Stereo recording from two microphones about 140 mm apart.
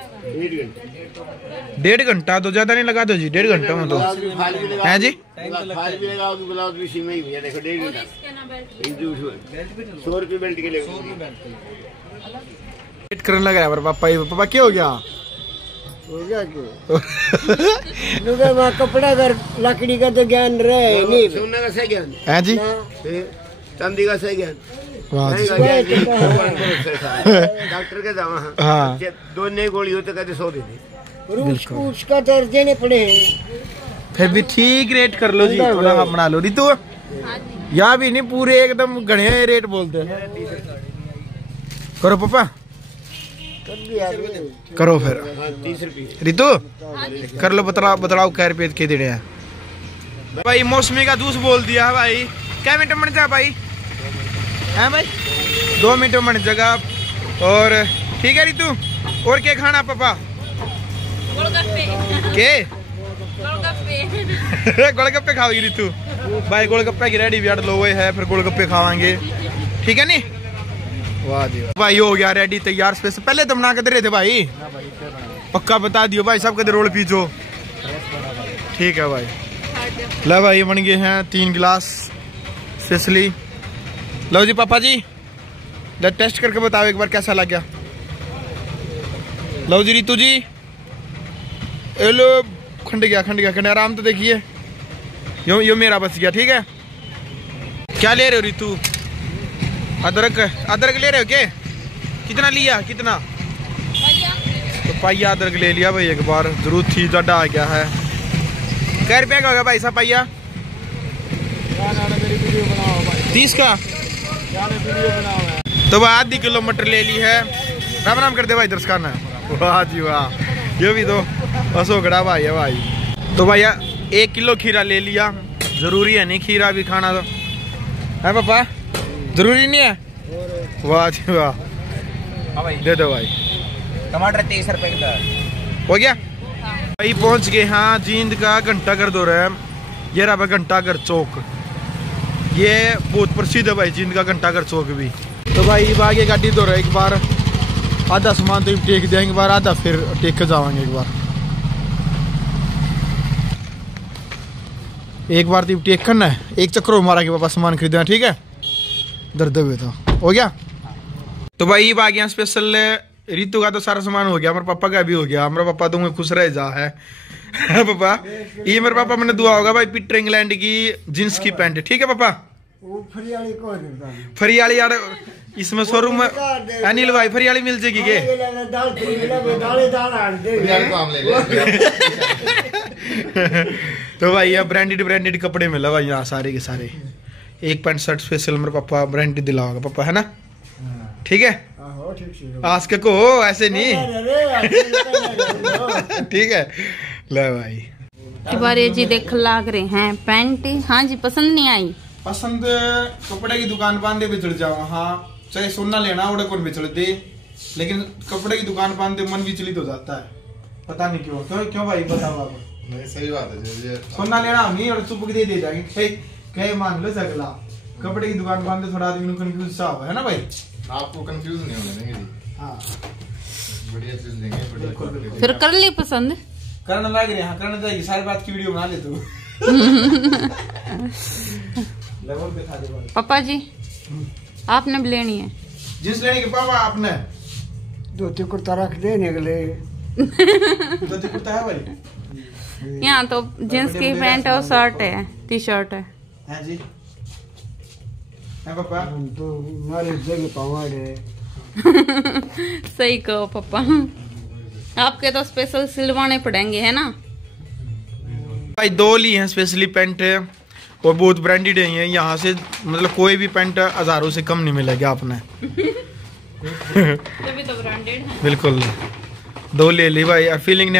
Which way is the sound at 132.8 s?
Centre (ahead or behind).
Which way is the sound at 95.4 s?
15° right (ahead or behind).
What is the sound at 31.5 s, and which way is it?
Speech, 80° right.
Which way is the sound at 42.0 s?
25° right (ahead or behind).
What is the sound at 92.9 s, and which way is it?
A man's voice, 30° right (ahead or behind).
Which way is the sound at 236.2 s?
30° right (ahead or behind).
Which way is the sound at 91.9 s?
45° right (ahead or behind).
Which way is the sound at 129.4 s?
35° right (ahead or behind).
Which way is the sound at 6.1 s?
45° left (ahead or behind).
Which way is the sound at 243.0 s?
5° right (ahead or behind).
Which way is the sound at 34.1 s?
25° right (ahead or behind).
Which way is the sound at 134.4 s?
90° right.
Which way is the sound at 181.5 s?
5° left (ahead or behind).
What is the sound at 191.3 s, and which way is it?
Speech, 5° right (ahead or behind).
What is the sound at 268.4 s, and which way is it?
A man's voice, centre (ahead or behind).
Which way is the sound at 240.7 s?
20° right (ahead or behind).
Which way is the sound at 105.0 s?
10° left (ahead or behind).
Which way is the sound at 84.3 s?
35° right (ahead or behind).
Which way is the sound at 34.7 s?
10° right (ahead or behind).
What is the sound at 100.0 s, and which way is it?
A man's voice, 5° right (ahead or behind).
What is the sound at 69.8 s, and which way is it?
Speech, centre (ahead or behind).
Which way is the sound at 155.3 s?
10° left (ahead or behind).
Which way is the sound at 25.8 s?
Centre (ahead or behind).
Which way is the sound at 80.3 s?
55° right (ahead or behind).